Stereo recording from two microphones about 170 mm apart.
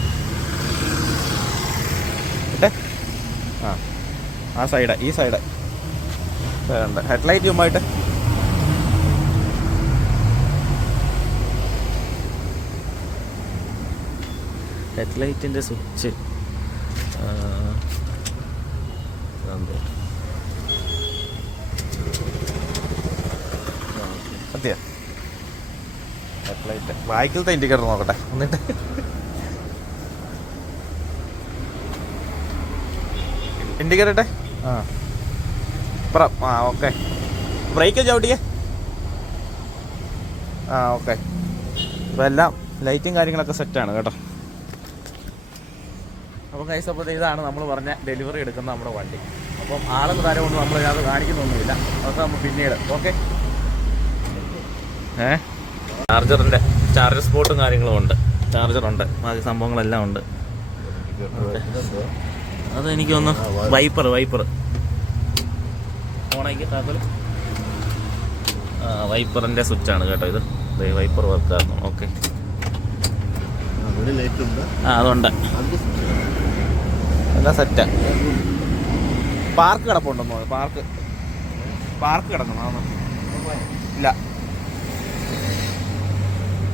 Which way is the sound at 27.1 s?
20° right (ahead or behind).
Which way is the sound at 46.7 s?
20° right (ahead or behind).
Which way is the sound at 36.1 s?
Centre (ahead or behind).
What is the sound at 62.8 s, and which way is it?
Speech, 25° right (ahead or behind).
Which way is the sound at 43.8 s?
Centre (ahead or behind).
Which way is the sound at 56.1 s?
20° right (ahead or behind).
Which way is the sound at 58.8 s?
10° right (ahead or behind).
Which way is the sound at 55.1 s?
5° right (ahead or behind).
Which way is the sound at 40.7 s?
10° right (ahead or behind).